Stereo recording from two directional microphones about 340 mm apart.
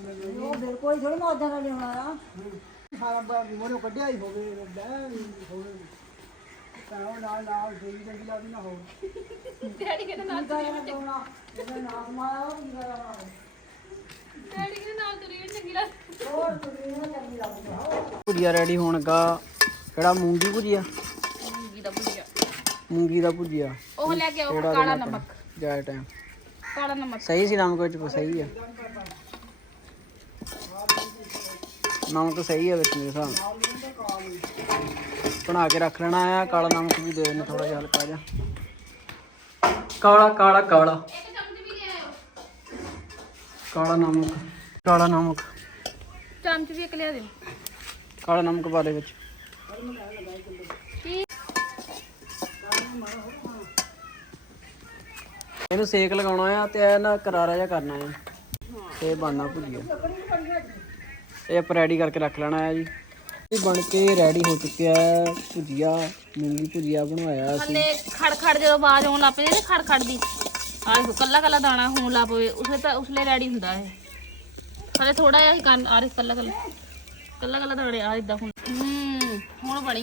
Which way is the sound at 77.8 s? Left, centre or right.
Right.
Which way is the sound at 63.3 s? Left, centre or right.
Centre.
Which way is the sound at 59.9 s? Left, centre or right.
Left.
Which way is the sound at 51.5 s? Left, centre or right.
Centre.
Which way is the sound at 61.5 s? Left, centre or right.
Centre.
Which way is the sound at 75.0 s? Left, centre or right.
Centre.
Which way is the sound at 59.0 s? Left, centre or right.
Centre.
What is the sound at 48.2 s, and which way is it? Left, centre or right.
Speech, centre.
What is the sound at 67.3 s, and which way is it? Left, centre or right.
Speech, centre.